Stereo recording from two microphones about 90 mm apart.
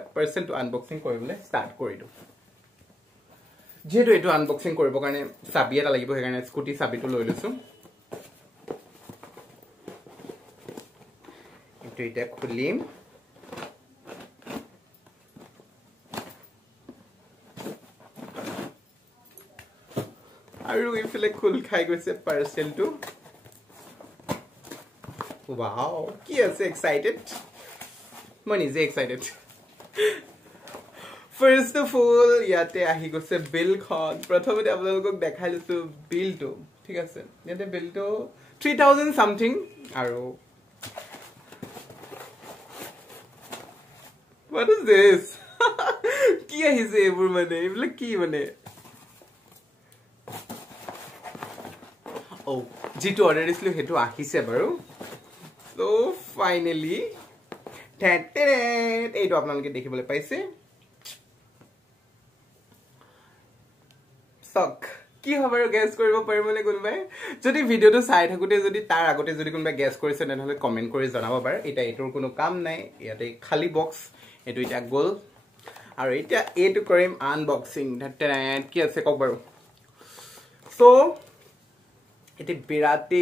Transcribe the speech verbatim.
parcel two unboxing কৰিবলৈ start কৰিলো যেহেতু এটো আনবক্সিং কৰিব কাৰণে চাবি এটা লাগিব হেকাৰণে স্কুটি চাবিটো লৈ লৈছো এটো এটা খুলিম আৰু ইফালে খুল খাই গৈছে পাৰ্সেলটো ওয়াও কি আছে এক্সাইটেড মই নিজে এক্সাইটেড ফাৰ্স্ট অফ অল ইয়াতে আহি গৈছে বিলখন প্ৰথমতে আপোনালোকক দেখাইছো বিলটো ঠিক আছে ইয়াতে বিলটো three thousand সামথিং আৰু what is this কি আহিছে এবোৰ মানে এবিলাক কি মানে oh যেটো অৰ্ডাৰ দিছিলো হেটো আহিছে বাৰু so finally টেটেট এইটো আপোনালোকে দেখিবলৈ পাইছে সক কি হবাৰো গেস কৰিব পাৰিবনে কোনবাই যদি ভিডিওটো চাই থাকুতে যদি তাৰ আগতে যদি কোনবাই গেস কৰিছে নহলে কমেন্ট কৰি জনাব পাৰে এটা এটোৰ কোনো কাম নাই ইয়াতে খালি বক্স এটো এটা গোল আৰু এটা এটো কৰিম আনবক্সিং টেটেট কি আছে কক বাৰু so এটি বিৰাট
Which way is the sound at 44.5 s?
5° left (ahead or behind).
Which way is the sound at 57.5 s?
15° left (ahead or behind).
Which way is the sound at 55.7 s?
5° left (ahead or behind).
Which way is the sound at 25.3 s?
Centre (ahead or behind).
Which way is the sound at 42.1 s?
20° left (ahead or behind).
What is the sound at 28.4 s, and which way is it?
Speech, 10° right (ahead or behind).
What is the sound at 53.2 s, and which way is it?
Speech, 10° left (ahead or behind).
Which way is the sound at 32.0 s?
5° left (ahead or behind).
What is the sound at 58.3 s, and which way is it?
Speech, 10° left (ahead or behind).